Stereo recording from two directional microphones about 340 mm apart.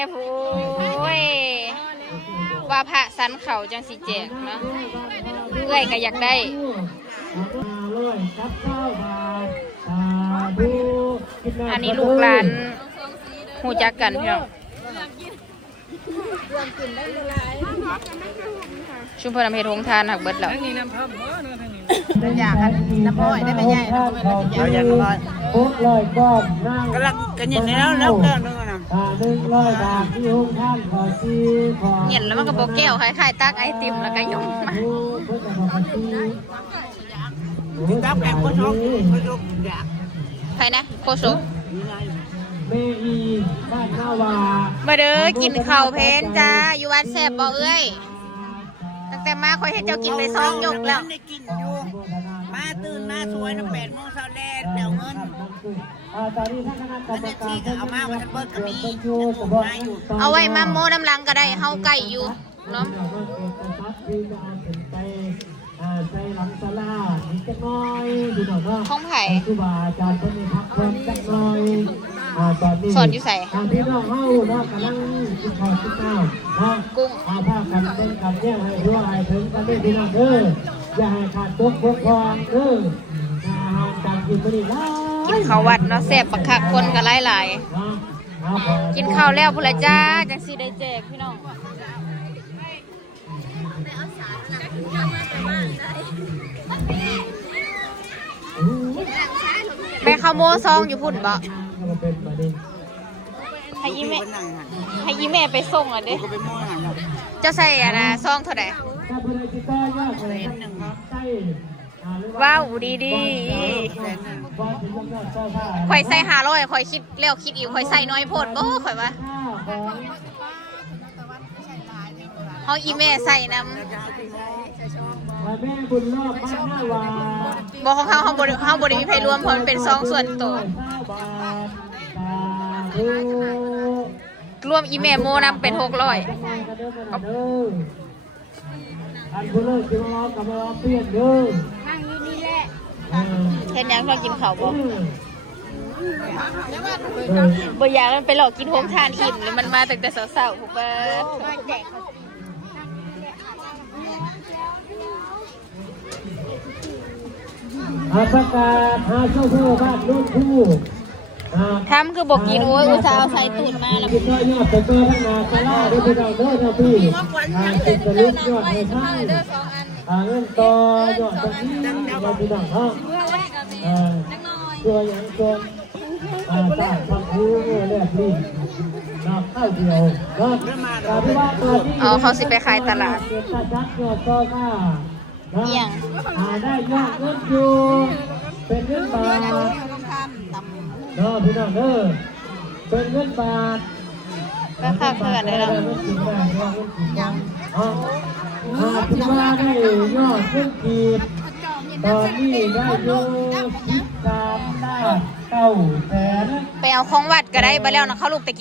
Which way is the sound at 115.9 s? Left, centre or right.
Centre.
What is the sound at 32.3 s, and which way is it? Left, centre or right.
Speech, centre.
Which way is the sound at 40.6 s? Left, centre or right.
Centre.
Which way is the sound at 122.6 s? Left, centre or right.
Centre.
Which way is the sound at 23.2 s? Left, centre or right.
Centre.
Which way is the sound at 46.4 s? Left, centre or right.
Centre.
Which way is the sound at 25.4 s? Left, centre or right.
Centre.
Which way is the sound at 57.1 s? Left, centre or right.
Centre.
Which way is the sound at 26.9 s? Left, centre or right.
Centre.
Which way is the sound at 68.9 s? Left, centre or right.
Centre.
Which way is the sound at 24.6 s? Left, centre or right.
Centre.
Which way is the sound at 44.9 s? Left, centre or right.
Centre.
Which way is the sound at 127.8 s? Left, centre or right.
Centre.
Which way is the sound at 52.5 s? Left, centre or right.
Centre.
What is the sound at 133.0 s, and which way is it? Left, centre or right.
Speech, centre.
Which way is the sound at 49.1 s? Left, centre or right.
Centre.